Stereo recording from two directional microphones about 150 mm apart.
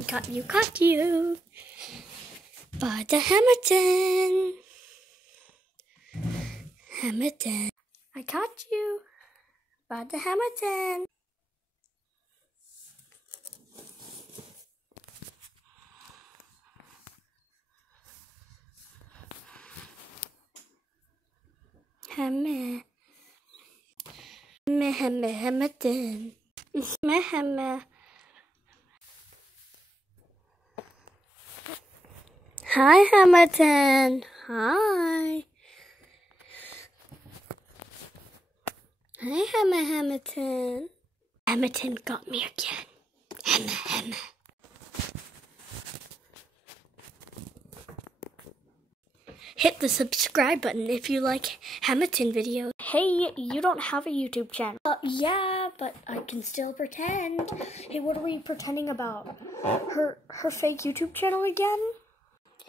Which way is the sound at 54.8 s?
35° left (ahead or behind).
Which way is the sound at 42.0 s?
5° right (ahead or behind).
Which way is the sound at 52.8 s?
10° left (ahead or behind).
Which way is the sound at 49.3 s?
Centre (ahead or behind).